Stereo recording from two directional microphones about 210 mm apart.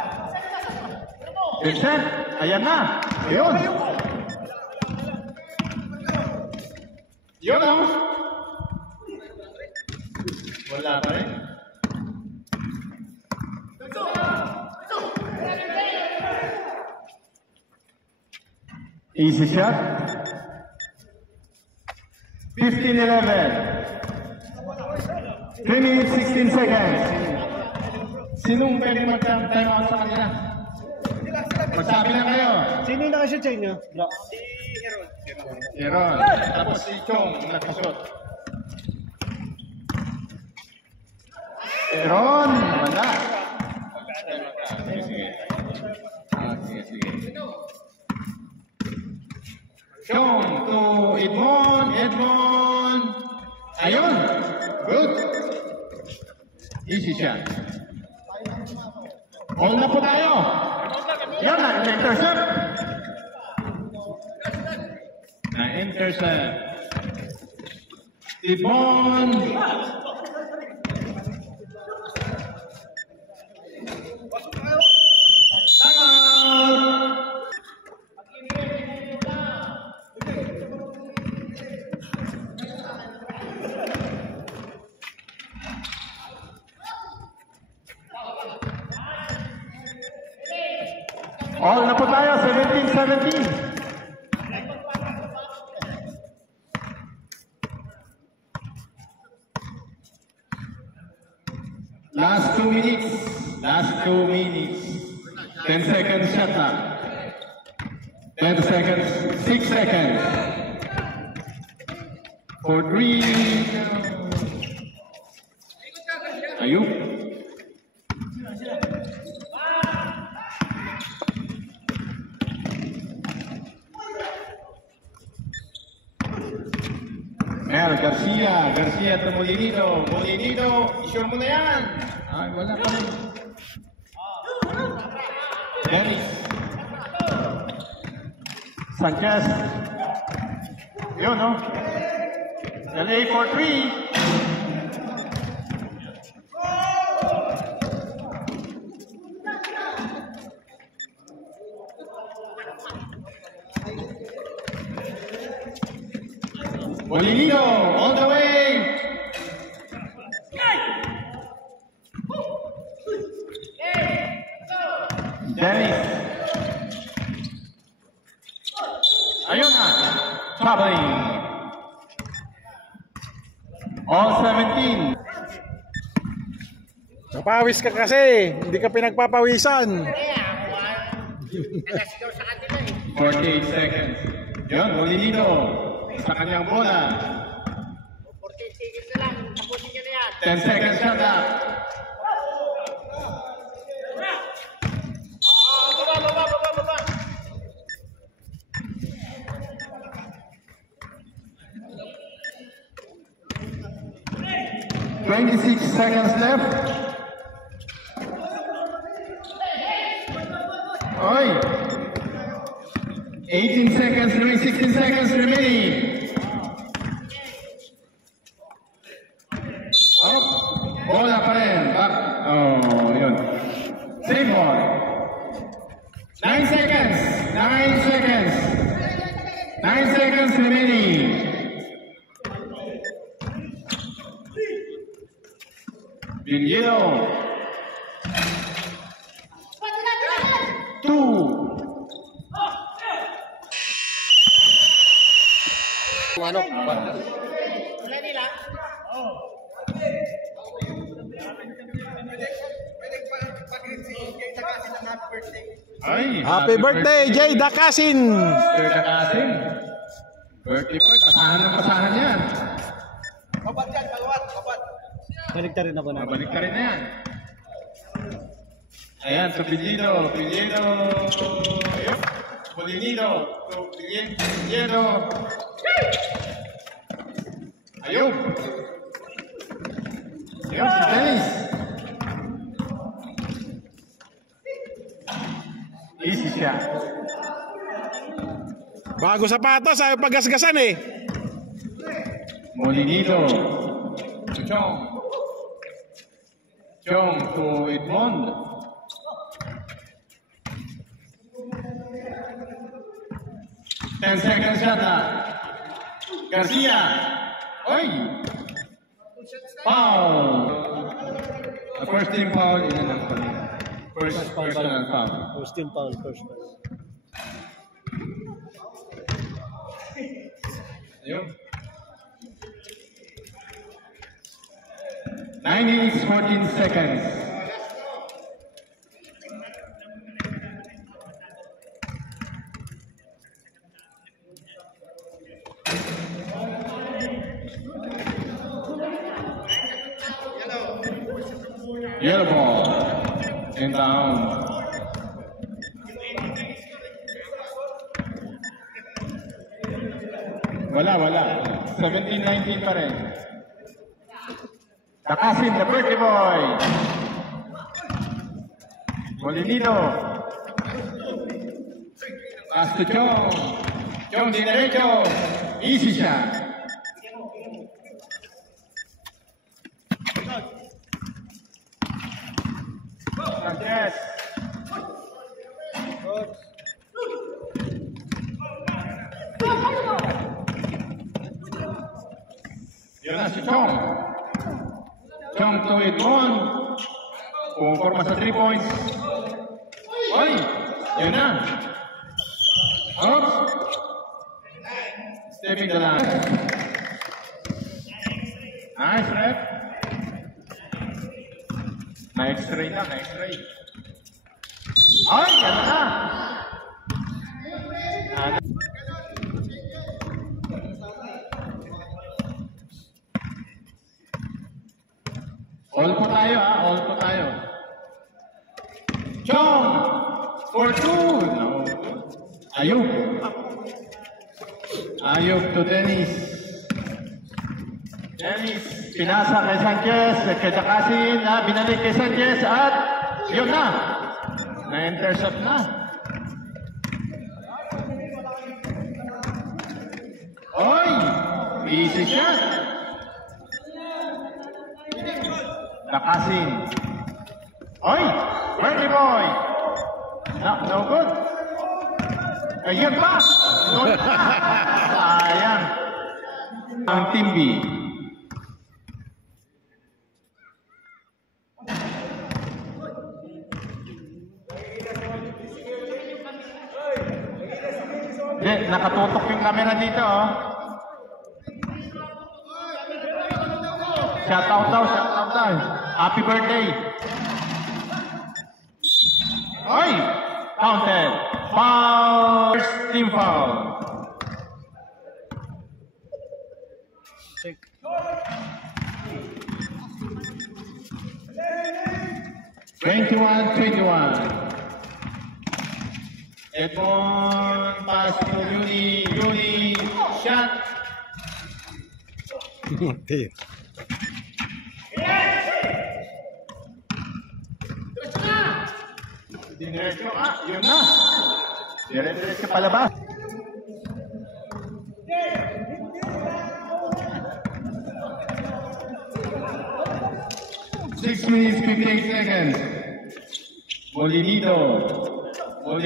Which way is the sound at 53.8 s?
50° right (ahead or behind).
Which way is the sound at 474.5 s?
5° right (ahead or behind).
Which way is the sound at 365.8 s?
50° right (ahead or behind).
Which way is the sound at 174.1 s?
5° right (ahead or behind).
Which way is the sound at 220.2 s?
50° right (ahead or behind).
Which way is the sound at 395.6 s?
50° right (ahead or behind).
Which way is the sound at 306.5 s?
55° right (ahead or behind).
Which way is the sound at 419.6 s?
50° right (ahead or behind).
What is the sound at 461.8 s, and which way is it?
Thump, 30° right (ahead or behind).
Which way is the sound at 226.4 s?
50° right (ahead or behind).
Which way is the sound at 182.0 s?
50° right (ahead or behind).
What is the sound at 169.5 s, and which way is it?
A man's voice, 5° right (ahead or behind).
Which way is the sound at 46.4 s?
55° right (ahead or behind).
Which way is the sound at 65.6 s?
50° right (ahead or behind).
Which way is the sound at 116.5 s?
50° right (ahead or behind).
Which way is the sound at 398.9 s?
50° right (ahead or behind).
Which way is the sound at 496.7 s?
50° right (ahead or behind).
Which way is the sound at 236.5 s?
50° right (ahead or behind).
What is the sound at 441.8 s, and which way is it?
Speech, 50° right (ahead or behind).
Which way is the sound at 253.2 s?
55° right (ahead or behind).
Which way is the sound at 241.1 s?
50° right (ahead or behind).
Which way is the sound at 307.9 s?
50° right (ahead or behind).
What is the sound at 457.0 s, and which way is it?
A man's voice, 5° right (ahead or behind).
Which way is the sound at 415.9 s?
50° right (ahead or behind).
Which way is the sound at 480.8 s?
5° right (ahead or behind).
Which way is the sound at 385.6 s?
45° right (ahead or behind).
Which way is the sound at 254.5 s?
50° right (ahead or behind).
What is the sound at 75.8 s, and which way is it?
Fire alarm, 30° right (ahead or behind).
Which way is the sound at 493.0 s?
40° right (ahead or behind).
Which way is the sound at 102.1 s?
50° right (ahead or behind).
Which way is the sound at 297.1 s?
50° right (ahead or behind).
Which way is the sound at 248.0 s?
35° right (ahead or behind).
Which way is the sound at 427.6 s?
Centre (ahead or behind).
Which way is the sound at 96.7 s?
5° left (ahead or behind).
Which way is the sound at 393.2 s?
50° right (ahead or behind).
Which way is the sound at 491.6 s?
35° right (ahead or behind).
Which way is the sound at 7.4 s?
50° right (ahead or behind).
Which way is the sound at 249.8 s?
55° right (ahead or behind).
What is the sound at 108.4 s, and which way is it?
A man's voice, 50° right (ahead or behind).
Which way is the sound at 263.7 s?
40° right (ahead or behind).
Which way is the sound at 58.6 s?
45° right (ahead or behind).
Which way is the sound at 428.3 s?
15° right (ahead or behind).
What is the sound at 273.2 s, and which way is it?
A man's voice, 50° right (ahead or behind).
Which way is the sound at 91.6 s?
10° right (ahead or behind).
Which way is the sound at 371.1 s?
30° right (ahead or behind).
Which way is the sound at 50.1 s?
50° right (ahead or behind).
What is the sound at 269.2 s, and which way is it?
A man's voice, 50° right (ahead or behind).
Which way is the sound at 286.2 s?
15° right (ahead or behind).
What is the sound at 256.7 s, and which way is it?
A man's voice, 20° left (ahead or behind).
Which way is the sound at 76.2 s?
50° right (ahead or behind).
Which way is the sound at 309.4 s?
45° right (ahead or behind).